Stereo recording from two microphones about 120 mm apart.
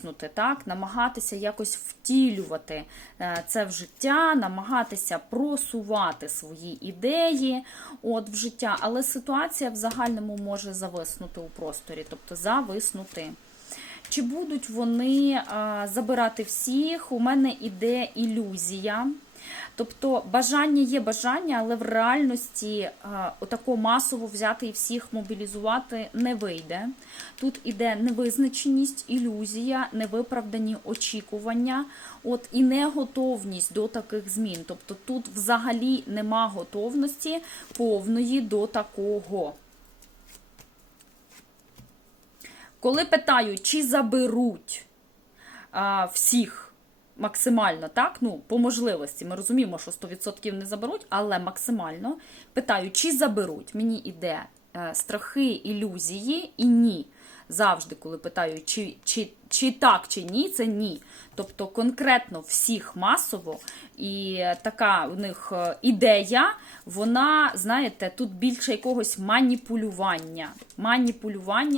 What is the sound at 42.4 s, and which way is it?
A woman's voice, 15° right (ahead or behind).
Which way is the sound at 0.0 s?
15° right (ahead or behind).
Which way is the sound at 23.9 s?
20° right (ahead or behind).